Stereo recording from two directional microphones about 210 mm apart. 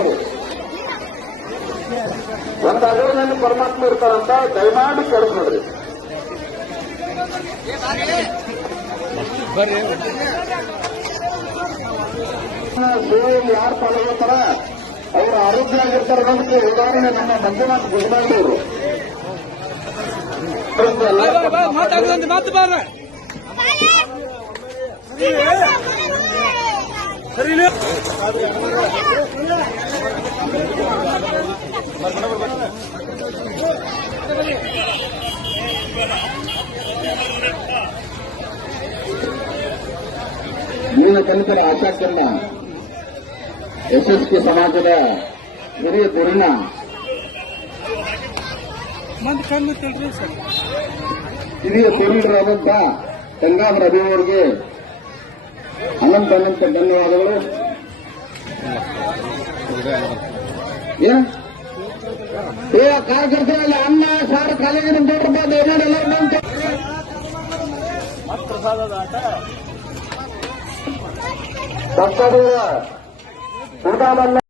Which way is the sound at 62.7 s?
45° left (ahead or behind).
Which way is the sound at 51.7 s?
45° left (ahead or behind).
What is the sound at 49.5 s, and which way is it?
A man's voice, 45° left (ahead or behind).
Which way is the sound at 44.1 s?
50° left (ahead or behind).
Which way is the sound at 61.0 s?
50° left (ahead or behind).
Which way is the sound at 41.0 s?
45° left (ahead or behind).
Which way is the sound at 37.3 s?
45° left (ahead or behind).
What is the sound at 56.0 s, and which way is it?
A man's voice, 45° left (ahead or behind).